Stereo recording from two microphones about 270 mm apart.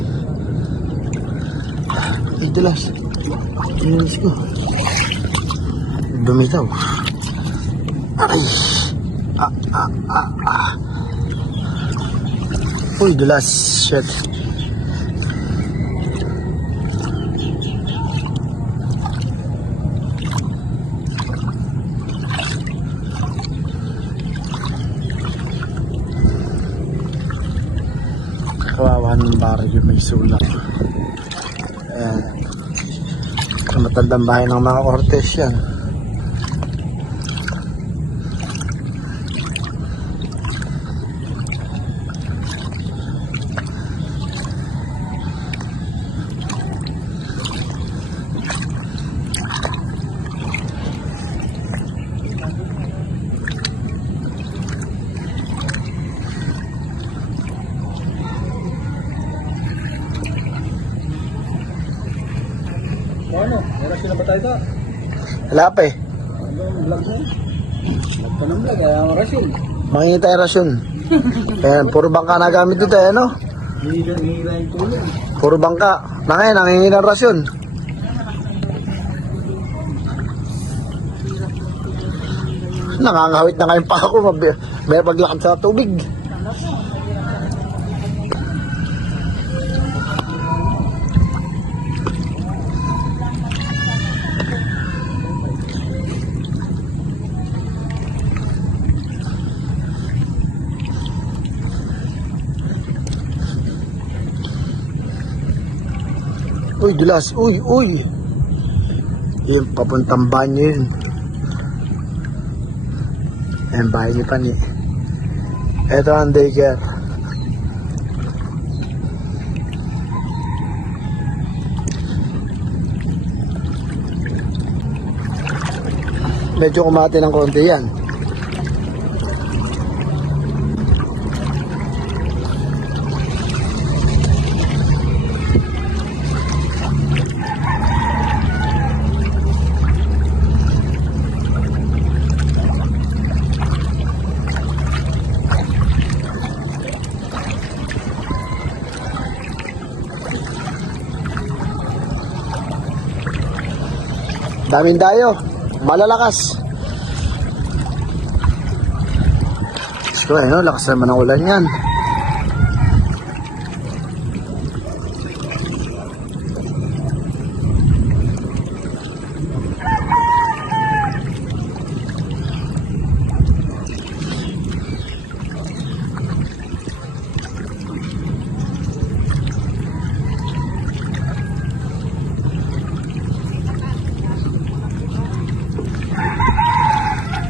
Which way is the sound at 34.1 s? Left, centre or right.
Centre.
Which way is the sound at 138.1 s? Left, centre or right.
Centre.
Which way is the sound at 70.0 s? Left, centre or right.
Centre.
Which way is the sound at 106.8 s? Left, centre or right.
Centre.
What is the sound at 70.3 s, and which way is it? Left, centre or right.
Speech, centre.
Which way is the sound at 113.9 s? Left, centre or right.
Centre.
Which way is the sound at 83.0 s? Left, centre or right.
Centre.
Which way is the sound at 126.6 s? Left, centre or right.
Centre.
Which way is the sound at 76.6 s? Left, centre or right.
Centre.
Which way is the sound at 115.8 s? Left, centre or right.
Centre.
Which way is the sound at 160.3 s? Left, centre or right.
Centre.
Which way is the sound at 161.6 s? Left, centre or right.
Centre.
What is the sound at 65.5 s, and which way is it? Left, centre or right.
Speech, centre.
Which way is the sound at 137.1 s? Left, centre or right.
Centre.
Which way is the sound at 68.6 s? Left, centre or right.
Centre.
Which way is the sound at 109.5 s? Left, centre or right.
Centre.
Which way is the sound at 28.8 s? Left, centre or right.
Centre.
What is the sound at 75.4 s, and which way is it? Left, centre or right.
A man's voice, centre.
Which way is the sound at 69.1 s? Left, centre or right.
Right.